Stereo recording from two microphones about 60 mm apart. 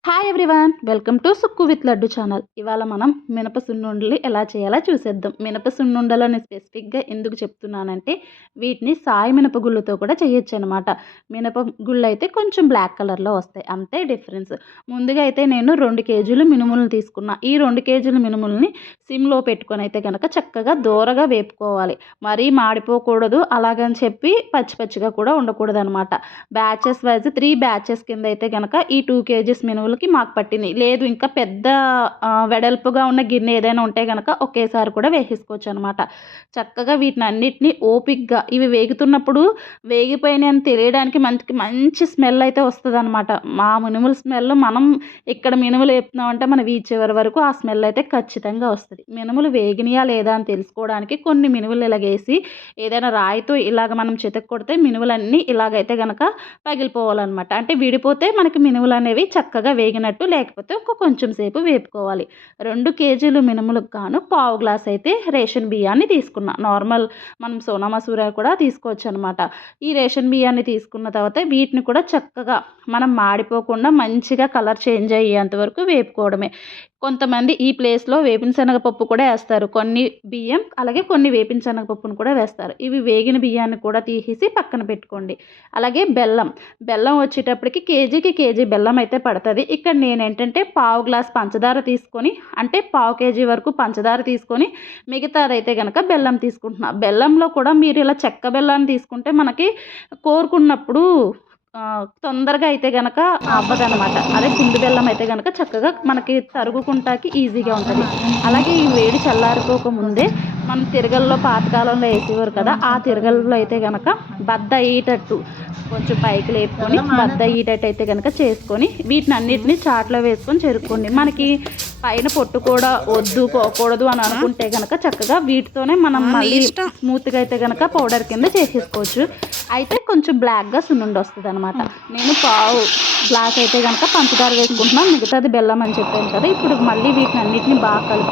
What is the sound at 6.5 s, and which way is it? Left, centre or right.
A woman's voice, left.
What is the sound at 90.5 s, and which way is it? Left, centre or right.
A woman's voice, left.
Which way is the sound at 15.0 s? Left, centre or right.
Left.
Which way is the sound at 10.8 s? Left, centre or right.
Left.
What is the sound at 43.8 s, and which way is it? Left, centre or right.
A woman's voice, left.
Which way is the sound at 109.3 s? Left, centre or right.
Left.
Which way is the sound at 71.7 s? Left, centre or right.
Left.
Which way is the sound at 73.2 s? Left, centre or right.
Left.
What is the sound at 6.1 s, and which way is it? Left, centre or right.
A woman's voice, left.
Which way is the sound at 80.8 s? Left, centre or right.
Left.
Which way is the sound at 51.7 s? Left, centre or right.
Left.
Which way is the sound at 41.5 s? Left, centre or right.
Left.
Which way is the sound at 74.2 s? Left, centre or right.
Left.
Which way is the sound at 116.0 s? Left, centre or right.
Left.